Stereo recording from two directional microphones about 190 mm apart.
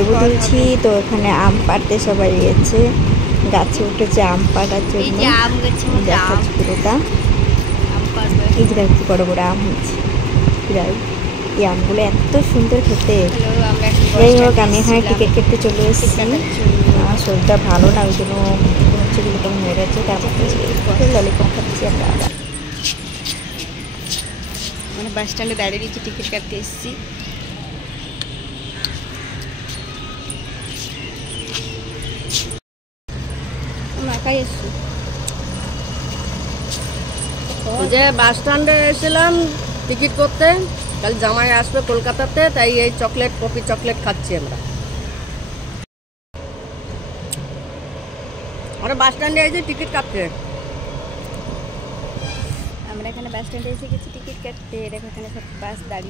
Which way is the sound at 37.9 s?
20° right (ahead or behind).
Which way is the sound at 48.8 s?
15° right (ahead or behind).